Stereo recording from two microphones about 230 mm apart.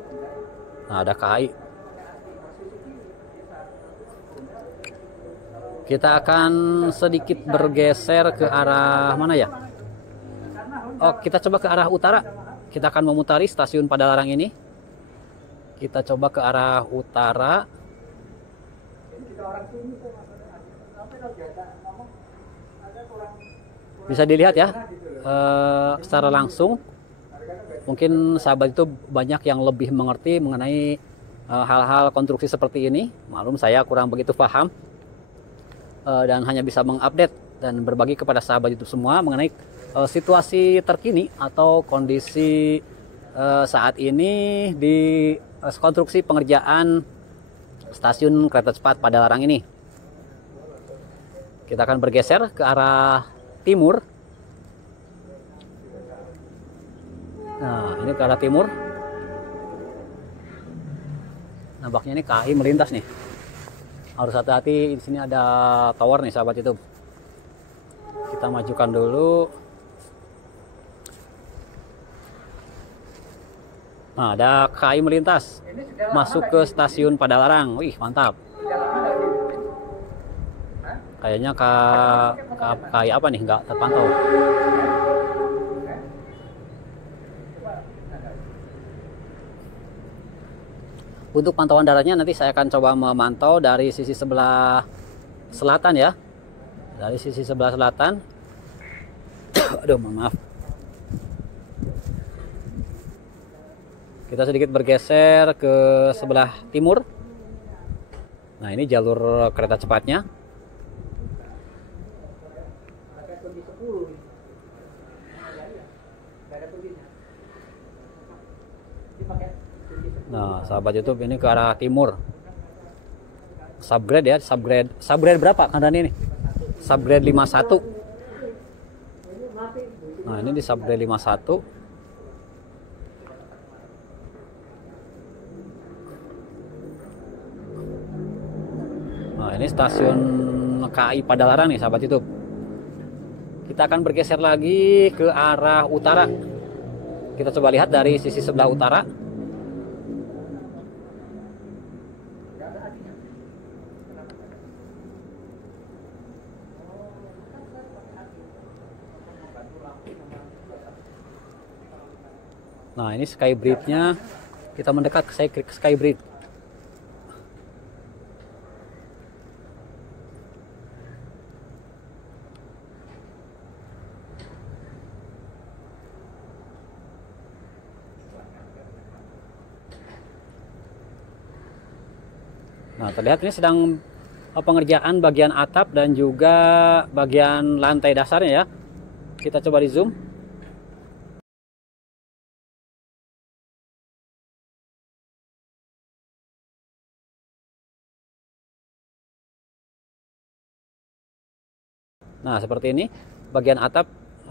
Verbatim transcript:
Nah, ada K I. Kita akan sedikit bergeser ke arah mana ya? Oh, kita coba ke arah utara. Kita akan memutari stasiun Padalarang ini. Kita coba ke arah utara. Bisa dilihat ya, uh, secara langsung. Mungkin sahabat itu banyak yang lebih mengerti mengenai hal-hal uh, konstruksi seperti ini. Maklum saya kurang begitu paham uh, dan hanya bisa mengupdate dan berbagi kepada sahabat YouTube semua mengenai uh, situasi terkini atau kondisi uh, saat ini di uh, konstruksi pengerjaan stasiun kereta cepat Padalarang ini. Kita akan bergeser ke arah timur. Nah, ini ke arah timur. Nampaknya ini K I melintas nih. Harus hati-hati, di sini ada tower nih sahabat YouTube. Kita majukan dulu. Nah, ada K I melintas masuk ke stasiun Padalarang. Wih, mantap. Kayaknya K I apa nih? Nggak terpantau. Untuk pantauan daratnya nanti saya akan coba memantau dari sisi sebelah selatan ya. Dari sisi sebelah selatan. Aduh, maaf. Kita sedikit bergeser ke sebelah timur. Nah, ini jalur kereta cepatnya. Nah, sahabat YouTube, ini ke arah timur. Subgrade ya, subgrade. Subgrade berapa kan ini? Subgrade lima puluh satu. Nah, ini di subgrade lima puluh satu. Nah, ini stasiun K I Padalarang nih sahabat YouTube. Kita akan bergeser lagi ke arah utara. Kita coba lihat dari sisi sebelah utara. Nah, ini sky bridge-nya. Kita mendekat ke sky bridge. Nah, terlihat ini sedang pengerjaan bagian atap dan juga bagian lantai dasarnya ya. Kita coba di zoom. Nah, seperti ini bagian atap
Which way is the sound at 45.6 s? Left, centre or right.
Left.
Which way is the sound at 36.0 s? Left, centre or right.
Left.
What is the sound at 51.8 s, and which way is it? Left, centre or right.
Speech, left.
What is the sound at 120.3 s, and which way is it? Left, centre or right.
Speech, left.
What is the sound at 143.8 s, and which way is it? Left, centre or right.
Speech, left.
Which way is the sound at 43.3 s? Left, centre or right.
Left.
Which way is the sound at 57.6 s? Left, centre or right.
Left.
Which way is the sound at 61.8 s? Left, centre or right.
Left.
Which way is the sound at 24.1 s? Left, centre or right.
Left.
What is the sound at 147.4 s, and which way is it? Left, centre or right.
Speech, left.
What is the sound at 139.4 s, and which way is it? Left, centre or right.
Speech, left.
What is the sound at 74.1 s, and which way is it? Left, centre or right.
A man's voice, left.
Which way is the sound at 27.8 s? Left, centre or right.
Left.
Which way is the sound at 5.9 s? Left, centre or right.
Left.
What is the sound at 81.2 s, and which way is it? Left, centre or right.
A man's voice, left.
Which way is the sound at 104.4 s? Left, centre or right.
Left.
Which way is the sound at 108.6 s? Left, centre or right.
Left.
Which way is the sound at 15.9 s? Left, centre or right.
Left.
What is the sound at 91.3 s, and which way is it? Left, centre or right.
Speech, left.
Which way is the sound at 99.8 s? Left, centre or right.
Left.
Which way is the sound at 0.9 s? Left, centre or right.
Left.